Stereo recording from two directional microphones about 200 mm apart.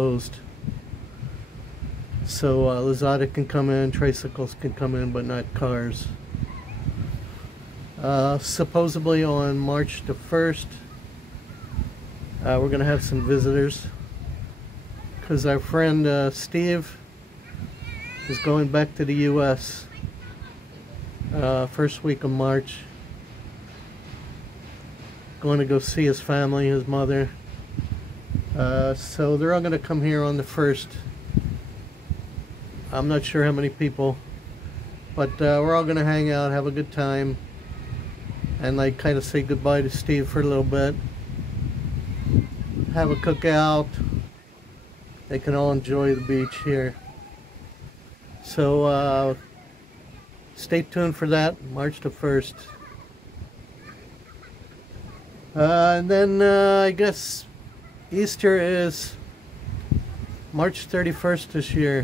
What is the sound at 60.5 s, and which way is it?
Speech, centre (ahead or behind).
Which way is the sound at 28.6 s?
5° right (ahead or behind).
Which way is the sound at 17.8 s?
55° right (ahead or behind).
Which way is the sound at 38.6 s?
Centre (ahead or behind).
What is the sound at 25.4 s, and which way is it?
Speech, 5° left (ahead or behind).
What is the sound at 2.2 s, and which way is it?
Speech, centre (ahead or behind).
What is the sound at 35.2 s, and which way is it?
Speech, centre (ahead or behind).